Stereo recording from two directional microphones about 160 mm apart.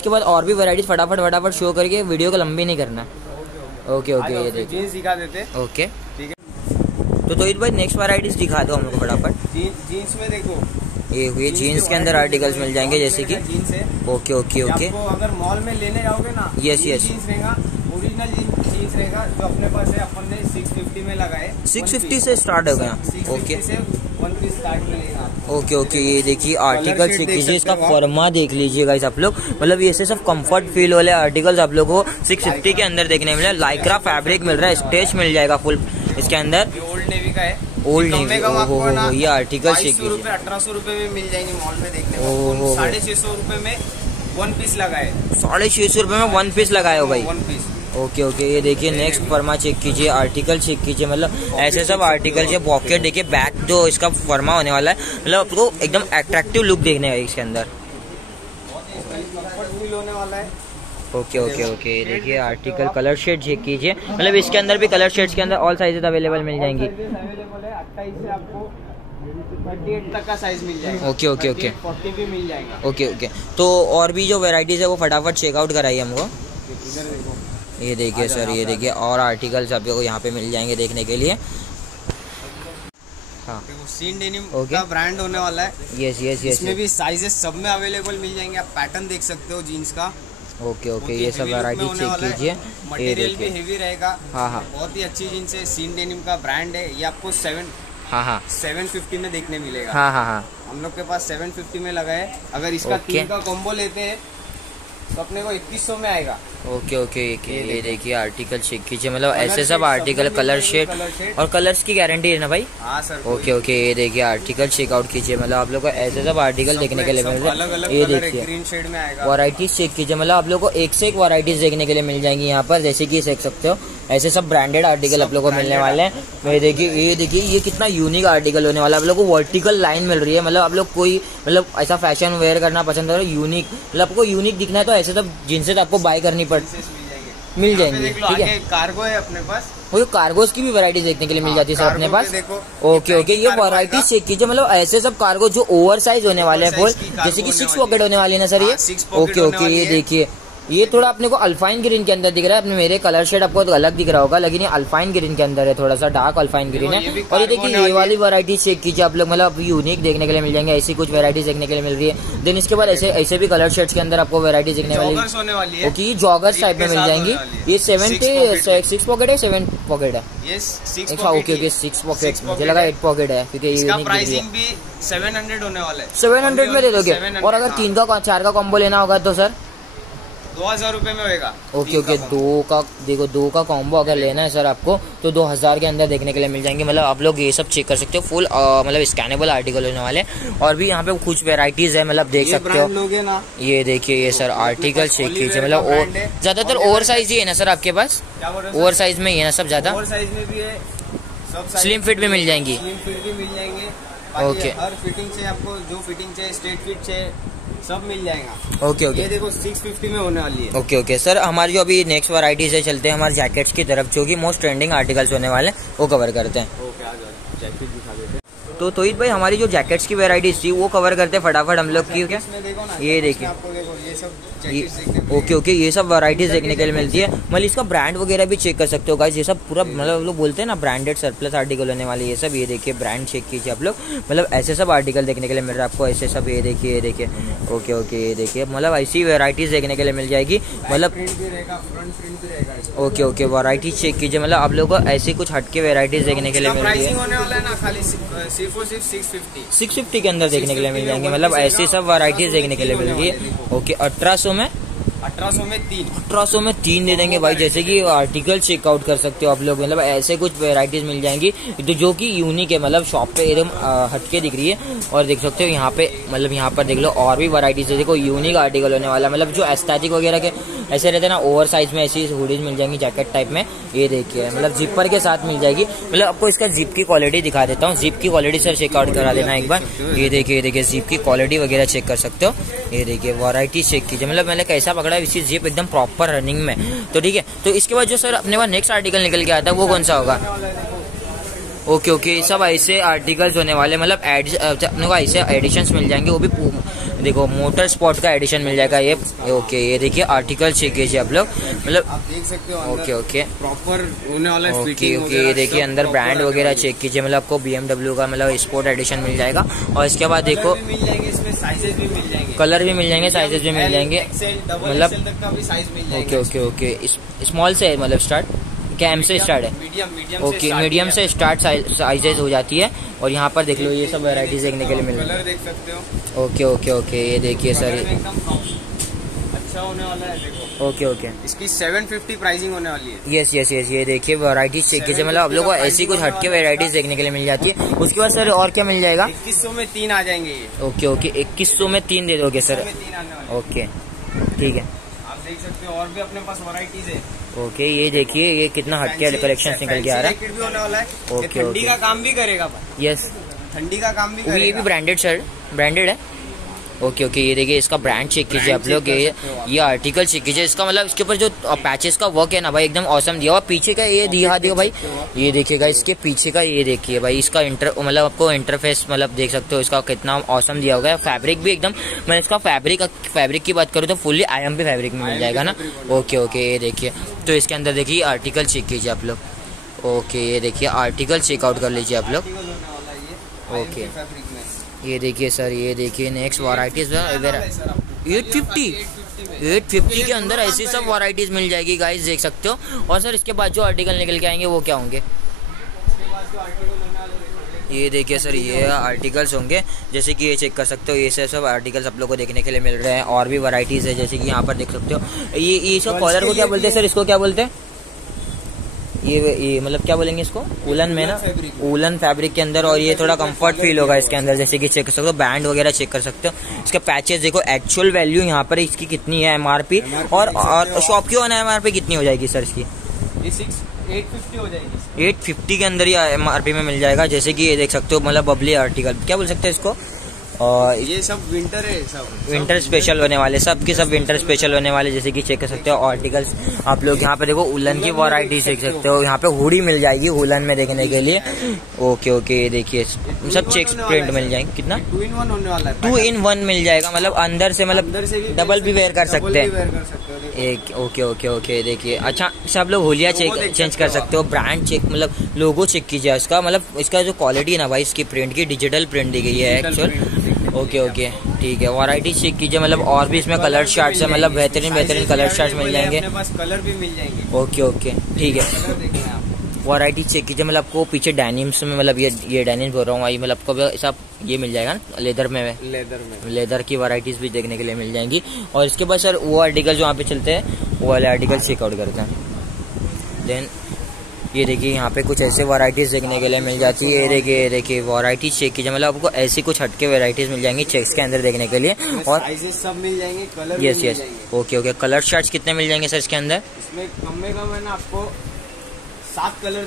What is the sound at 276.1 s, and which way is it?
A man's voice, 15° left (ahead or behind).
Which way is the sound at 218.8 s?
5° left (ahead or behind).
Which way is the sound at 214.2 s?
10° left (ahead or behind).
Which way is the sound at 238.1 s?
10° left (ahead or behind).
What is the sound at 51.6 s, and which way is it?
Speech, 10° left (ahead or behind).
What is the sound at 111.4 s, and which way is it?
Speech, 10° right (ahead or behind).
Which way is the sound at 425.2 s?
5° left (ahead or behind).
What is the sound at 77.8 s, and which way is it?
Speech, 20° left (ahead or behind).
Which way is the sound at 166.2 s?
20° right (ahead or behind).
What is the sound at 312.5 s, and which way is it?
Speech, 10° right (ahead or behind).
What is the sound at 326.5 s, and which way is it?
Speech, 5° right (ahead or behind).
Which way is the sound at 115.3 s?
15° right (ahead or behind).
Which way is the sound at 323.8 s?
30° right (ahead or behind).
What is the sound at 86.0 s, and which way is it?
Speech, centre (ahead or behind).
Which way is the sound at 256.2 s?
5° right (ahead or behind).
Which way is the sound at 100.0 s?
5° right (ahead or behind).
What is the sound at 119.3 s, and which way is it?
Speech, 20° right (ahead or behind).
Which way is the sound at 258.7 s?
40° right (ahead or behind).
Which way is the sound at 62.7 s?
15° right (ahead or behind).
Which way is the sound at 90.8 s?
5° left (ahead or behind).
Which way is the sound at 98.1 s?
30° right (ahead or behind).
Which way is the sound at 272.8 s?
35° right (ahead or behind).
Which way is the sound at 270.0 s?
Centre (ahead or behind).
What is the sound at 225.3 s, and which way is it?
Speech, 5° left (ahead or behind).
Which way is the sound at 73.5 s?
15° left (ahead or behind).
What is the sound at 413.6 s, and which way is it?
Speech, 10° left (ahead or behind).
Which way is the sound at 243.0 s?
5° left (ahead or behind).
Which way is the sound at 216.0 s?
25° left (ahead or behind).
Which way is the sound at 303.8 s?
90° right.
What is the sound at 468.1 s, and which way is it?
Speech, centre (ahead or behind).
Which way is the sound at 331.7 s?
5° right (ahead or behind).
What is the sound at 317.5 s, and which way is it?
Speech, 5° right (ahead or behind).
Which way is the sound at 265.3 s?
5° right (ahead or behind).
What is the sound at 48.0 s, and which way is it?
Speech, centre (ahead or behind).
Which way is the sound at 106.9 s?
Centre (ahead or behind).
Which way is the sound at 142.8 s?
20° right (ahead or behind).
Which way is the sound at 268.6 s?
40° right (ahead or behind).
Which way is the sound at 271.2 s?
35° right (ahead or behind).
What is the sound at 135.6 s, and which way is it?
Speech, 30° right (ahead or behind).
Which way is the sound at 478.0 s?
30° right (ahead or behind).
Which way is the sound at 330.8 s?
15° right (ahead or behind).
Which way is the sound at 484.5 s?
5° left (ahead or behind).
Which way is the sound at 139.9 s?
25° right (ahead or behind).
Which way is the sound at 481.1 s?
10° right (ahead or behind).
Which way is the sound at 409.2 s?
15° right (ahead or behind).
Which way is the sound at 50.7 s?
30° right (ahead or behind).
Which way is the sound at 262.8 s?
35° right (ahead or behind).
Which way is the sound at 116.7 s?
20° right (ahead or behind).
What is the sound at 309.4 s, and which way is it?
Speech, 5° right (ahead or behind).